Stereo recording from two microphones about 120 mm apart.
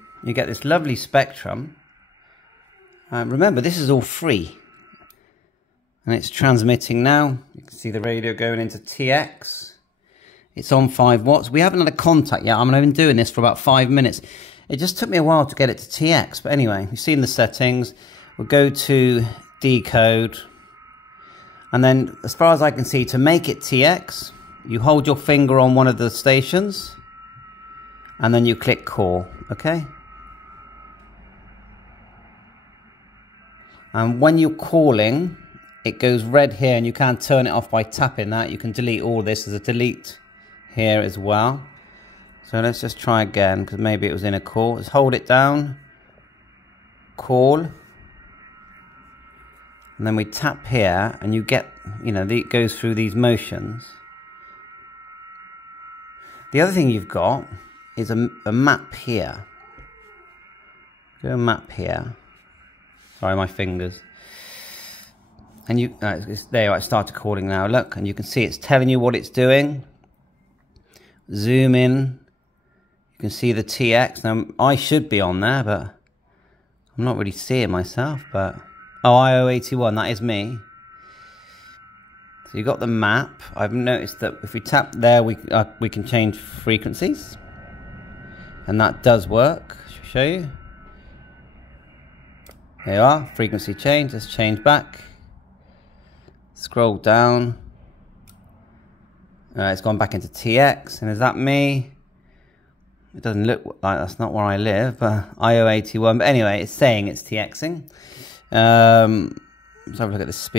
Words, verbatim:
You get this lovely spectrum. Um, remember, this is all free. And it's transmitting now. You can see the radio going into T X. It's on five watts. We haven't had a contact yet. I mean, I've been doing this for about five minutes. It just took me a while to get it to T X. But anyway, we've seen the settings. We'll go to decode. And then, as far as I can see, to make it T X, you hold your finger on one of the stations. And then you click call. Okay? And when you're calling, it goes red here, and you can't turn it off by tapping that. You can delete all this. There's a delete here as well. So let's just try again, because maybe it was in a call. Let's hold it down. Call. And then we tap here, and you get, you know, it goes through these motions. The other thing you've got is a, a map here. Go a map here. Sorry, my fingers. And you, uh, it's, there, I started calling now. Look, and you can see it's telling you what it's doing. Zoom in. You can see the T X. Now, I should be on there, but I'm not really seeing myself. But oh, I O eighty-one, that is me. So you've got the map. I've noticed that if we tap there, we uh, we can change frequencies, and that does work. Shall I show you? There you are. Frequency change. Let's change back. Scroll down. Uh, it's gone back into T X. And is that me? It doesn't look like that's not where I live, but I O eighty-one. But anyway, it's saying it's TXing. Um, let's have a look at the speed.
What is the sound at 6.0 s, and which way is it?
Speech, 80° left.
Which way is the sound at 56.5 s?
20° left (ahead or behind).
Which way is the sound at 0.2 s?
15° left (ahead or behind).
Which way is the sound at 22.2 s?
25° left (ahead or behind).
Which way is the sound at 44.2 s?
30° left (ahead or behind).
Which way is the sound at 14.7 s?
30° left (ahead or behind).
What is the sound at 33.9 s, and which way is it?
Speech, 40° left (ahead or behind).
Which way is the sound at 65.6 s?
5° left (ahead or behind).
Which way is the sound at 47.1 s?
30° left (ahead or behind).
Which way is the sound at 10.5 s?
90° left.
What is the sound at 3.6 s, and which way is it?
Speech, 90° left.